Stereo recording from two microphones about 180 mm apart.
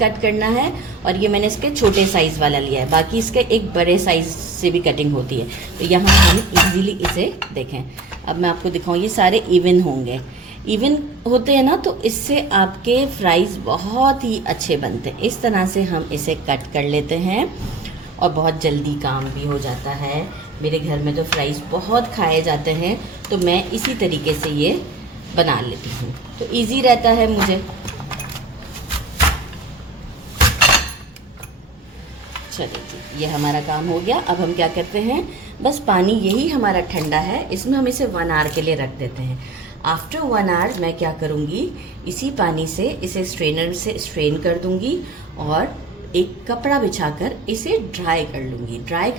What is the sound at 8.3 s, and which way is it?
A woman's voice, 40° right (ahead or behind).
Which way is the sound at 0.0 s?
60° right (ahead or behind).